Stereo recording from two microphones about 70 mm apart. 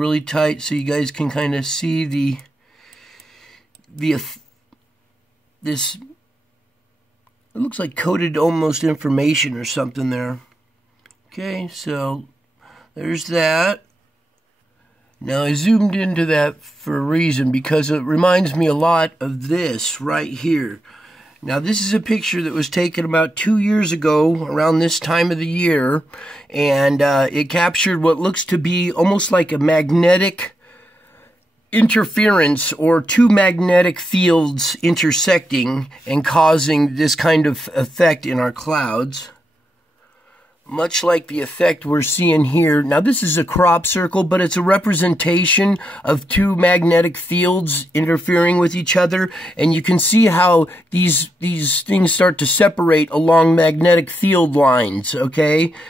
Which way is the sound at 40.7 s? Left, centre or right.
Centre.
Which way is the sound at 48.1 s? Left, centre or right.
Left.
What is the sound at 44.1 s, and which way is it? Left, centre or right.
Speech, centre.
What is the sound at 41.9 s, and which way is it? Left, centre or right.
Speech, left.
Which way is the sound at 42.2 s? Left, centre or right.
Left.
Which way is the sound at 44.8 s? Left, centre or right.
Left.